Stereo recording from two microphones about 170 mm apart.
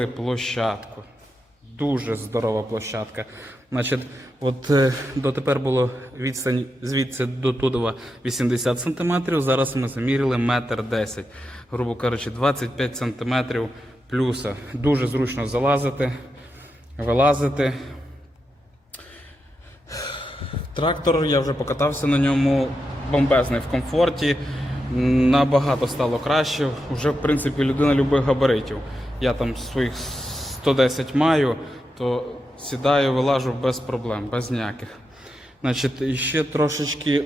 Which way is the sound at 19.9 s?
30° left (ahead or behind).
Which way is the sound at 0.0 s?
Centre (ahead or behind).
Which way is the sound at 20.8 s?
25° left (ahead or behind).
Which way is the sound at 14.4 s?
10° right (ahead or behind).